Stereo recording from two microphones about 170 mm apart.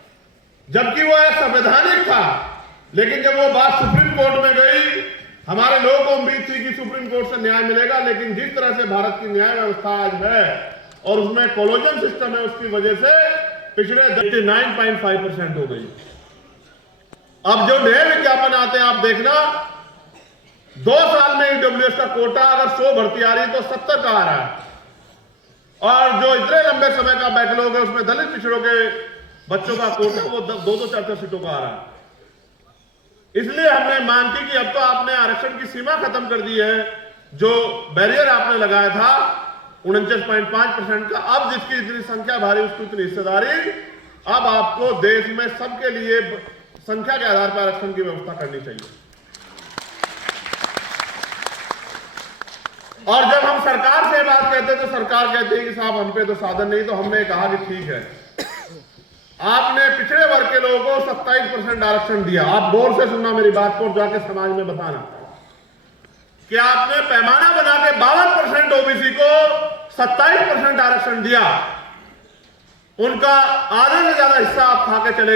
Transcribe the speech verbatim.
जबकि वो संवैधानिक था। लेकिन जब वो बात सुप्रीम कोर्ट में गई, हमारे लोगों को उम्मीद थी कि सुप्रीम कोर्ट से न्याय मिलेगा, लेकिन जिस तरह से भारत की न्याय व्यवस्था आज है और उसमें कोलोजन सिस्टम है, उसकी वजह से पिछले नौ पॉइंट पाँच परसेंट हो गई। अब जो नए विज्ञापन आते हैं, आप देखना, दो साल में ईडब्ल्यूएस का कोटा अगर सौ भर्ती आ रही है तो सत्तर का आ रहा है, और जो इतने लंबे समय का बैकलॉग है उसमें दलित पिछड़ों के बच्चों का कोटा वो दो दो चार चार सीटों का आ रहा है। इसलिए हमने मांग की कि अब तो आपने आरक्षण की सीमा खत्म कर दी है, जो बैरियर आपने लगाया था उनचास पॉइंट पांच परसेंट का, अब जिसकी जितनी संख्या भारी उसकी उतनी हिस्सेदारी, अब आपको देश में सबके लिए संख्या के आधार पर आरक्षण की व्यवस्था करनी चाहिए। और जब हम सरकार से बात कहते तो सरकार कहते हैं कि साहब हम पे तो साधन नहीं, तो हमने कहा कि ठीक है, आपने पिछड़े वर्ग के लोगों को सत्ताईस परसेंट आरक्षण दिया। आप गौर से सुनना मेरी बात को, जाके समाज में बताना कि आपने पैमाना बना के बावन परसेंट ओबीसी को सत्ताईस परसेंट आरक्षण दिया, उनका आधे से ज्यादा हिस्सा आप खा के चले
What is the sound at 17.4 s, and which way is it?
A man's voice, centre (ahead or behind).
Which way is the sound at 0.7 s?
35° right (ahead or behind).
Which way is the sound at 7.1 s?
30° right (ahead or behind).